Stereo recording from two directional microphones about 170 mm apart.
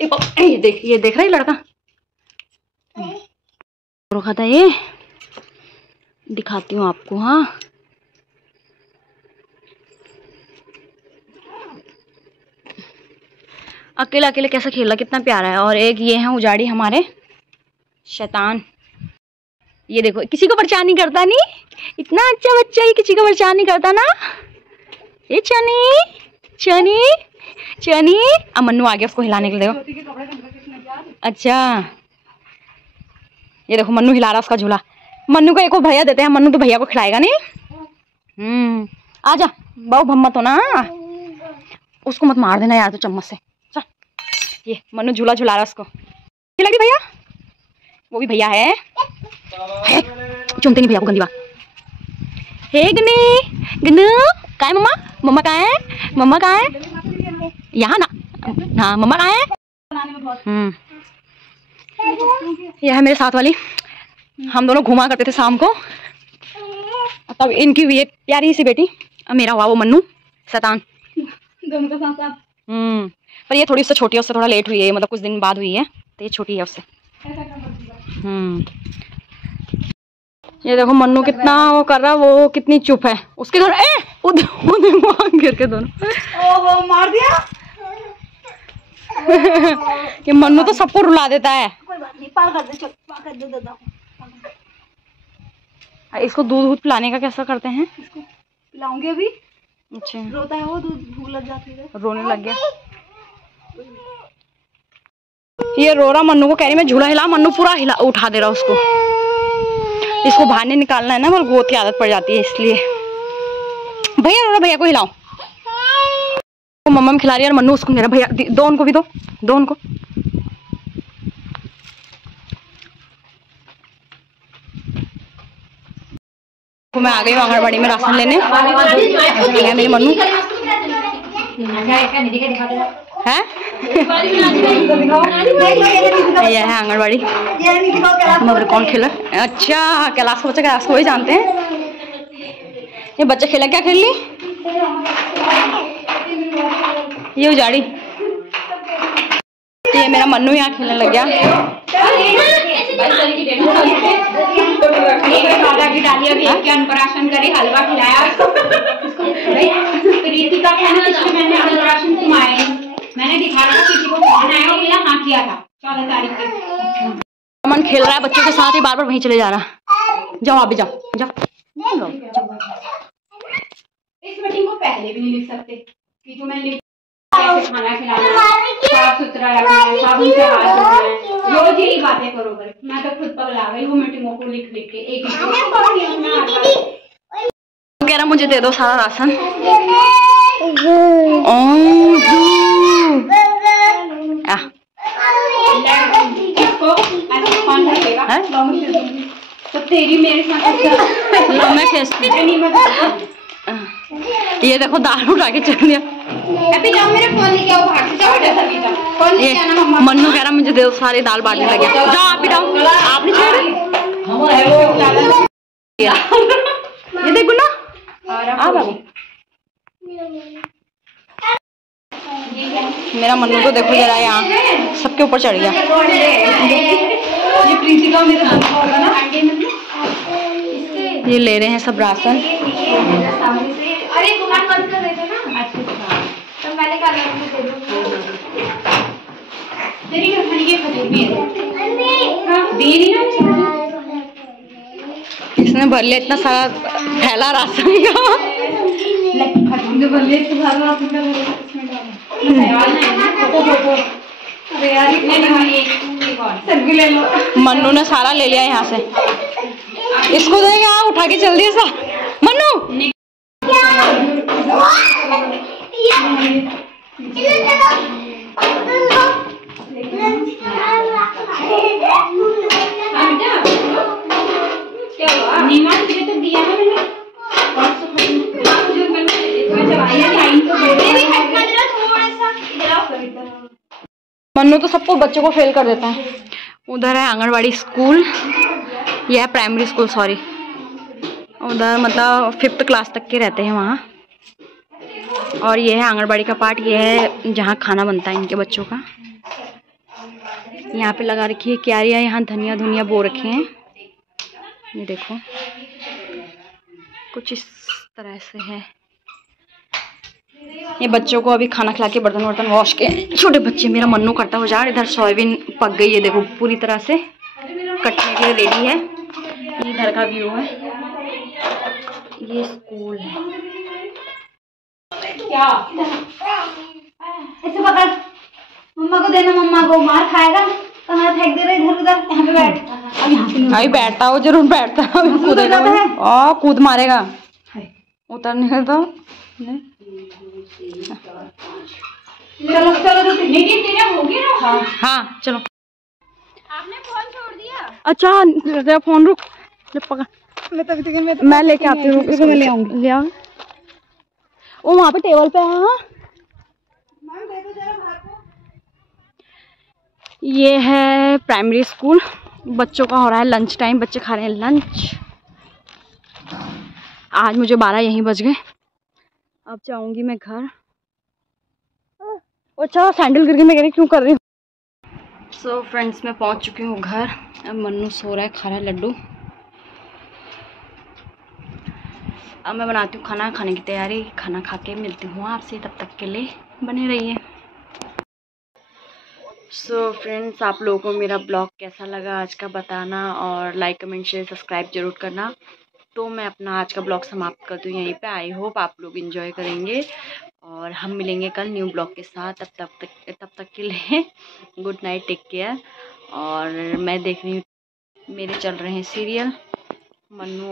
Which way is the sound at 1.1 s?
Centre (ahead or behind).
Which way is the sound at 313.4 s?
10° left (ahead or behind).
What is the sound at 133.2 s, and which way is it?
Speech, 10° left (ahead or behind).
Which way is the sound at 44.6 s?
5° left (ahead or behind).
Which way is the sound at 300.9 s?
5° right (ahead or behind).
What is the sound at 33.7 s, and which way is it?
A woman's voice, centre (ahead or behind).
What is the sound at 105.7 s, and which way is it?
Speech, 5° left (ahead or behind).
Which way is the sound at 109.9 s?
Centre (ahead or behind).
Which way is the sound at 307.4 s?
10° left (ahead or behind).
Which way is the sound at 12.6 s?
55° left (ahead or behind).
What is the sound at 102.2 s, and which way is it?
Speech, 5° left (ahead or behind).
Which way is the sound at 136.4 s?
10° left (ahead or behind).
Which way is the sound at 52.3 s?
Centre (ahead or behind).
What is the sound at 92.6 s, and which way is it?
A woman's voice, 25° left (ahead or behind).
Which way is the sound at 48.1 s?
10° left (ahead or behind).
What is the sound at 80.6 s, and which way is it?
Speech, 5° left (ahead or behind).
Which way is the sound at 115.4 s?
15° right (ahead or behind).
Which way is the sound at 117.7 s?
20° left (ahead or behind).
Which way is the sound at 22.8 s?
5° right (ahead or behind).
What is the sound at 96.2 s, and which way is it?
Speech, 15° left (ahead or behind).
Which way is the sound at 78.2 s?
10° left (ahead or behind).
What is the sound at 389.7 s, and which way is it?
Speech, 5° left (ahead or behind).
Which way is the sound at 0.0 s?
40° left (ahead or behind).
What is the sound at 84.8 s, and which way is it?
Speech, 5° left (ahead or behind).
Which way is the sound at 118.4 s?
5° left (ahead or behind).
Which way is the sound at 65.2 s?
5° right (ahead or behind).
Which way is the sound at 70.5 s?
20° left (ahead or behind).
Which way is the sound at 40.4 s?
Centre (ahead or behind).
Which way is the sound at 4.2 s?
25° left (ahead or behind).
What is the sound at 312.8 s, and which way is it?
Speech, 25° left (ahead or behind).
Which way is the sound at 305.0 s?
Centre (ahead or behind).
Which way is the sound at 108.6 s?
20° left (ahead or behind).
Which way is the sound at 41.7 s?
15° left (ahead or behind).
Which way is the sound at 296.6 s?
5° left (ahead or behind).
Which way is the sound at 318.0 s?
10° left (ahead or behind).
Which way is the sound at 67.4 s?
35° left (ahead or behind).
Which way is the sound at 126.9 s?
5° left (ahead or behind).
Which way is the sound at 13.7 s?
5° left (ahead or behind).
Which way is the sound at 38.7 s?
15° right (ahead or behind).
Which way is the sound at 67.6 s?
10° left (ahead or behind).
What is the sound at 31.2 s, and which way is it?
A woman's voice, 5° right (ahead or behind).